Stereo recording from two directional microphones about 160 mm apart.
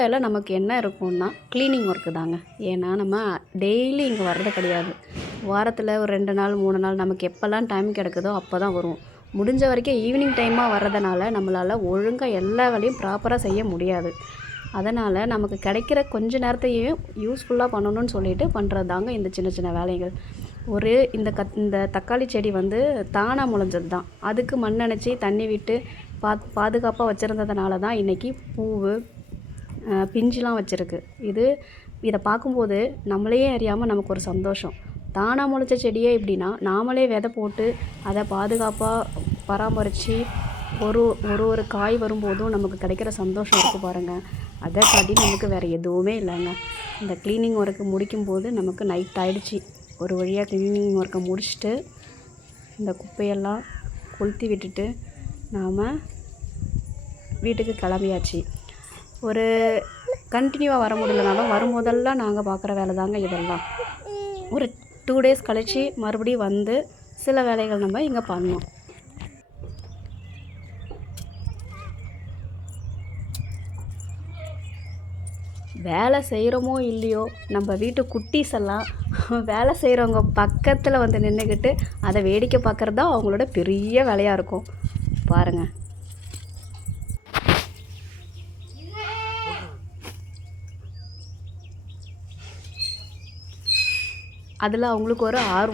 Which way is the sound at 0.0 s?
Centre (ahead or behind).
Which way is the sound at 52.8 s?
5° left (ahead or behind).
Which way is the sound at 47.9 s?
5° left (ahead or behind).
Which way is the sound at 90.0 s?
10° right (ahead or behind).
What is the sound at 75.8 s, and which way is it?
Speech, 5° left (ahead or behind).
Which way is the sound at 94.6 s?
5° left (ahead or behind).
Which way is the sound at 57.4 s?
10° left (ahead or behind).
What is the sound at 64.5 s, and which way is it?
A woman's voice, 5° left (ahead or behind).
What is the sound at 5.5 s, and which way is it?
A woman's voice, centre (ahead or behind).